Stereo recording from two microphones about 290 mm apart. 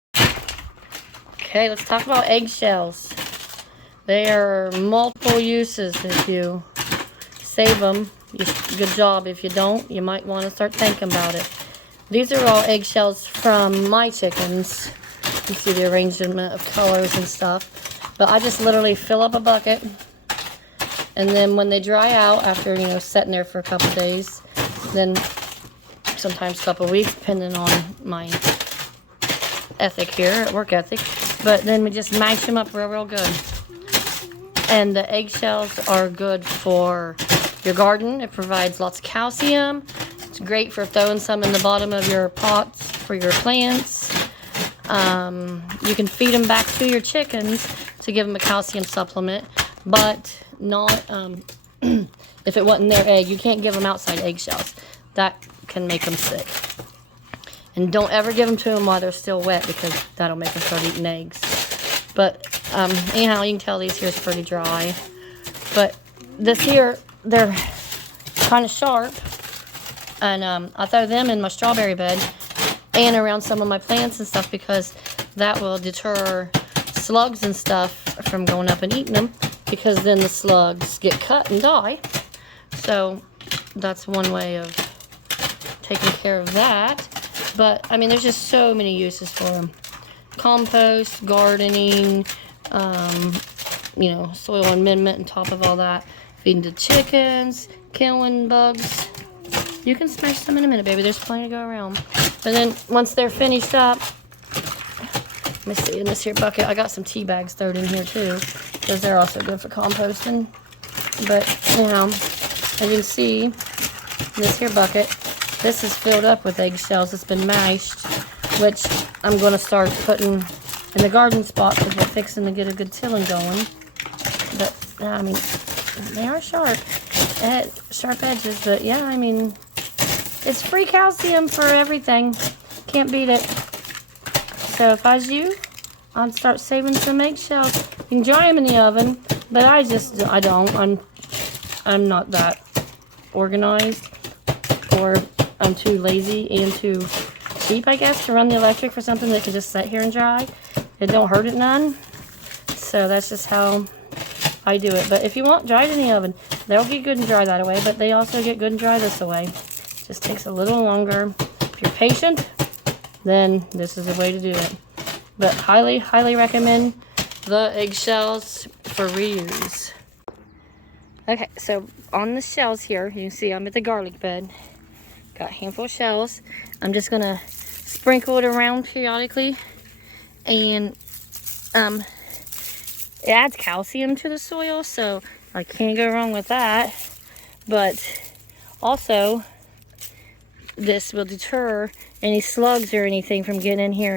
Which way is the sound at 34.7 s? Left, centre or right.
Centre.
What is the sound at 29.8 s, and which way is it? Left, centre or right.
Speech, centre.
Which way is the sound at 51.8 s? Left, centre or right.
Right.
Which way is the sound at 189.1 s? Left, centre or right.
Centre.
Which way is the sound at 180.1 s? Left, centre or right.
Centre.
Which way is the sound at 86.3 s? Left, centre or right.
Left.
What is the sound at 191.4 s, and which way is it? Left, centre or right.
Speech, centre.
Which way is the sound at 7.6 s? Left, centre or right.
Centre.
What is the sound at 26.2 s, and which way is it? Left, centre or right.
Speech, centre.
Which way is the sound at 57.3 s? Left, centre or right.
Centre.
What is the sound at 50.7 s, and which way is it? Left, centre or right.
Speech, centre.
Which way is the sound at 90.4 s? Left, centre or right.
Left.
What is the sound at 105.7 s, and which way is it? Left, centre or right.
Speech, centre.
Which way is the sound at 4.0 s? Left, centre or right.
Centre.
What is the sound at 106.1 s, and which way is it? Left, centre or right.
Speech, centre.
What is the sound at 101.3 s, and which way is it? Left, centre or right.
Speech, centre.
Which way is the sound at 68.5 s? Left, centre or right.
Centre.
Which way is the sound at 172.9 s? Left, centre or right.
Centre.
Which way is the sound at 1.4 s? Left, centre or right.
Centre.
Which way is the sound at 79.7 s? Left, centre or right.
Centre.